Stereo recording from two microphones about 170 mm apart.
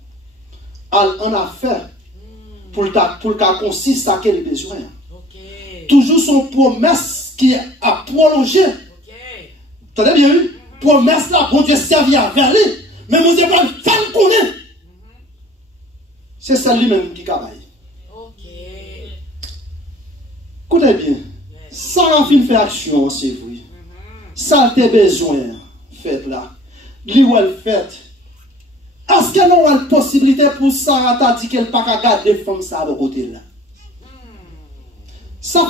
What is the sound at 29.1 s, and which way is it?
Speech, 45° right (ahead or behind).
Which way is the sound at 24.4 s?
45° right (ahead or behind).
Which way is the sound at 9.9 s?
45° right (ahead or behind).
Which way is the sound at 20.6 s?
45° right (ahead or behind).